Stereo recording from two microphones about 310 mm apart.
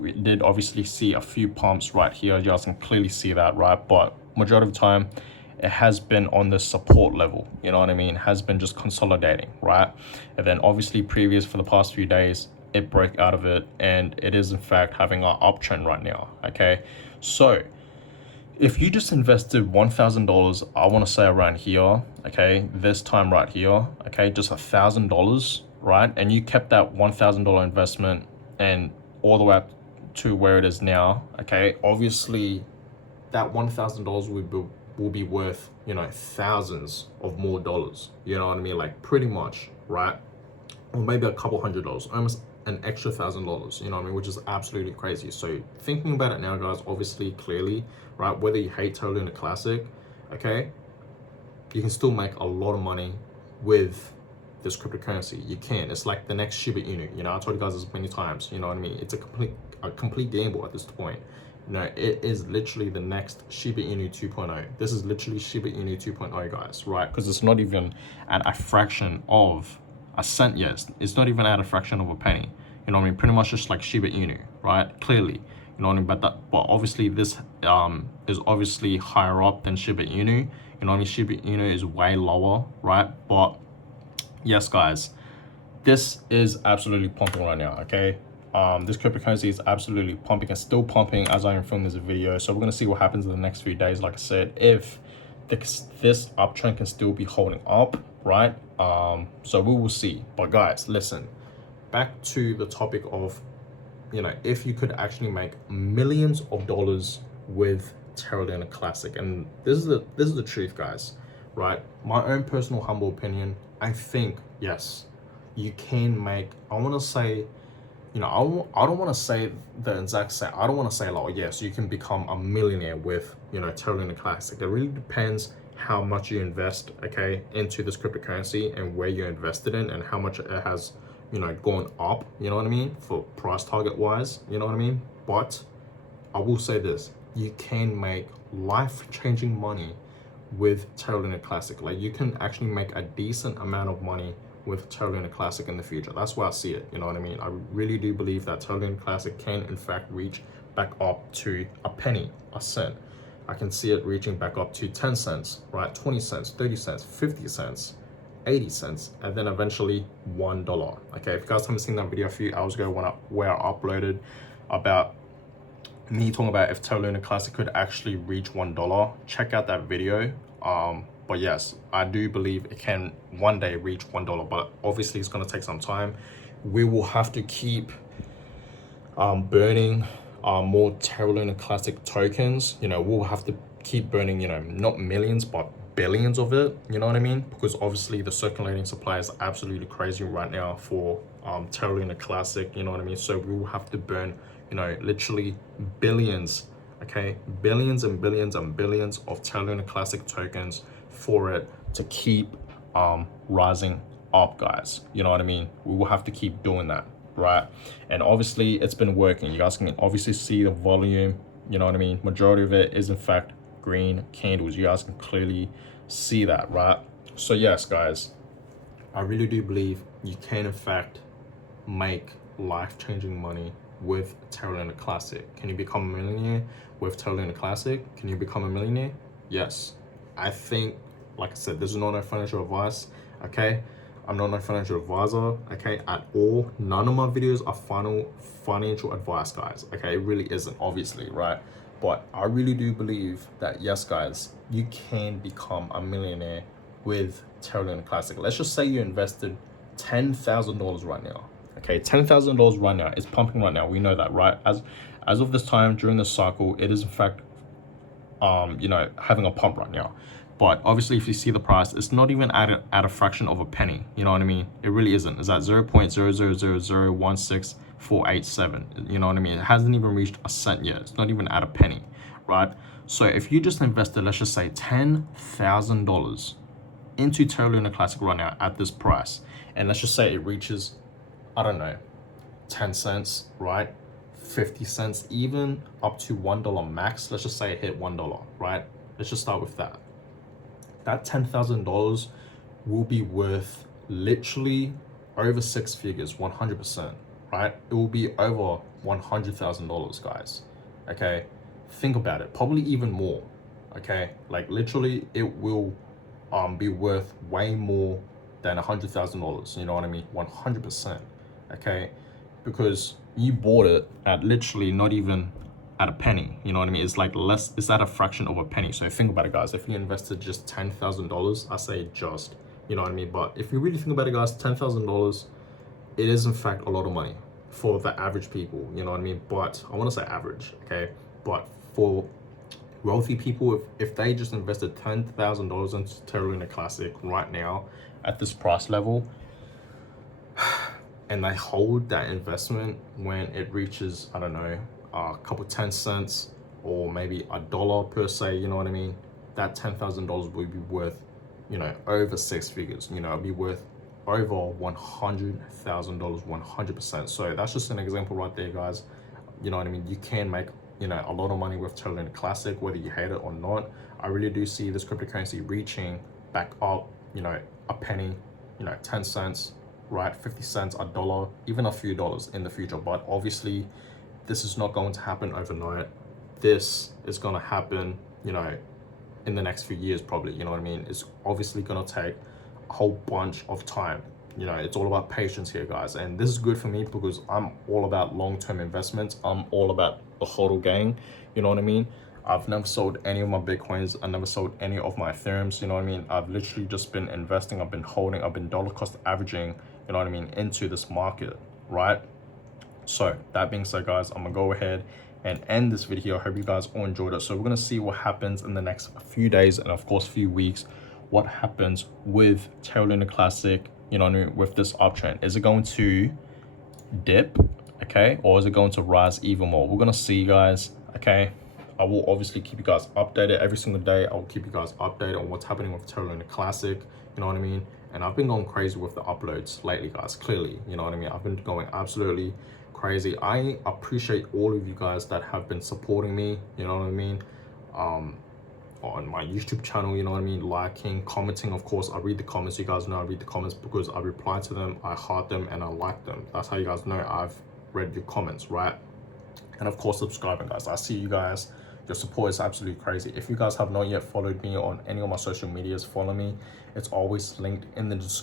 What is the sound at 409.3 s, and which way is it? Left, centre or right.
Speech, left.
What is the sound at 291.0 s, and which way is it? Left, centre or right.
Speech, centre.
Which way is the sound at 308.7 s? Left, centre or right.
Centre.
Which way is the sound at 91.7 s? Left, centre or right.
Centre.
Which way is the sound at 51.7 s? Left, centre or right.
Centre.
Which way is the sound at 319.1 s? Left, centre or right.
Left.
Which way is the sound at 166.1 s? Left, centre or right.
Centre.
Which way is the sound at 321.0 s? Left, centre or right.
Centre.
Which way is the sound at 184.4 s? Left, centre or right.
Centre.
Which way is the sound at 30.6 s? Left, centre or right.
Left.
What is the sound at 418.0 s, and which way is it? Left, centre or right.
Speech, centre.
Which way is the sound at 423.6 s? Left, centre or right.
Left.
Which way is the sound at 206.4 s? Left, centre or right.
Centre.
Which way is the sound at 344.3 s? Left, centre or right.
Centre.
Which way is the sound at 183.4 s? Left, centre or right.
Centre.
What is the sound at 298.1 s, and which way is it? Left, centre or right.
Speech, centre.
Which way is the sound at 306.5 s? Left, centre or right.
Centre.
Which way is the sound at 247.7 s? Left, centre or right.
Centre.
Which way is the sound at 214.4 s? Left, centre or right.
Left.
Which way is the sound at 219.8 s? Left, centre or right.
Centre.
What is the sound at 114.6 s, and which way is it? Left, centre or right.
Speech, centre.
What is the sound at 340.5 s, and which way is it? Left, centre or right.
Speech, centre.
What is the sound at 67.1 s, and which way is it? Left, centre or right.
Speech, left.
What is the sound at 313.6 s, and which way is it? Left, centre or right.
Speech, left.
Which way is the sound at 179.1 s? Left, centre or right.
Centre.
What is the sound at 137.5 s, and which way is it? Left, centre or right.
Speech, centre.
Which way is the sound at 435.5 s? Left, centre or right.
Centre.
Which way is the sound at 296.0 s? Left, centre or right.
Centre.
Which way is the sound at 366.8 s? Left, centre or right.
Centre.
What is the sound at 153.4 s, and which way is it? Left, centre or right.
Speech, centre.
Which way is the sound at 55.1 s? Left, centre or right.
Centre.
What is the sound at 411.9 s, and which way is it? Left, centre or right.
Speech, left.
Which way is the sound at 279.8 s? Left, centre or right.
Left.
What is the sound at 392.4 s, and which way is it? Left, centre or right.
Speech, centre.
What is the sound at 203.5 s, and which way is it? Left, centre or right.
Speech, centre.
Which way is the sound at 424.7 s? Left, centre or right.
Centre.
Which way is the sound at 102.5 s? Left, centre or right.
Centre.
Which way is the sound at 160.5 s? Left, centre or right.
Centre.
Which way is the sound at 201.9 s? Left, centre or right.
Left.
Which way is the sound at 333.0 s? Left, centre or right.
Centre.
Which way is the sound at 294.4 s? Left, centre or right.
Centre.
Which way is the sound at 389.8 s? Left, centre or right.
Left.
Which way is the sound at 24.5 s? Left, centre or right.
Left.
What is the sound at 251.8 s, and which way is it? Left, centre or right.
Speech, left.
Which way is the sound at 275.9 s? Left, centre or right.
Centre.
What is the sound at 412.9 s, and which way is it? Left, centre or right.
Speech, centre.